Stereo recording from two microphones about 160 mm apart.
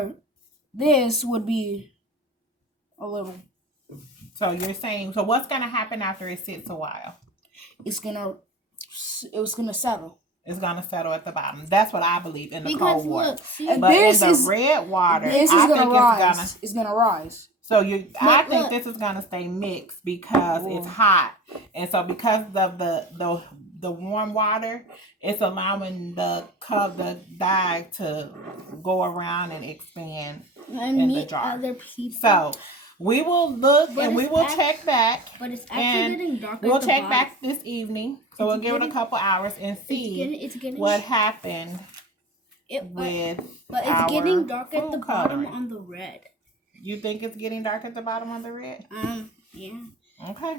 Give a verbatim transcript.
this would be a little. So you're saying, so what's going to happen after it sits a while? It's going to, it was going to settle. It's going to settle at the bottom. That's what I believe in the because cold water. Look, but in the is, red water, this is I gonna think rise. it's going to it's gonna rise. So you, but I think look. this is going to stay mixed because Ooh. it's hot. And so because of the, the, the warm water, it's allowing the cup, the dye to go around and expand I in meet the jar. Other people. So we will look but and we will act- check back. But it's actually getting darker. We'll check bottom. back this evening. So it's we'll give getting, it a couple hours and see it's getting, it's getting, what happened it, with But it's getting dark at the bottom coloring. on the red. You think it's getting dark at the bottom on the red? Um, yeah. Okay.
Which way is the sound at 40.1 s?
5° left (ahead or behind).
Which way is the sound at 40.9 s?
25° left (ahead or behind).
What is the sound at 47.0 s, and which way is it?
A woman's voice, 25° left (ahead or behind).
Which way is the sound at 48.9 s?
5° left (ahead or behind).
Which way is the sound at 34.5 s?
25° left (ahead or behind).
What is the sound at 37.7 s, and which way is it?
A woman's voice, 25° left (ahead or behind).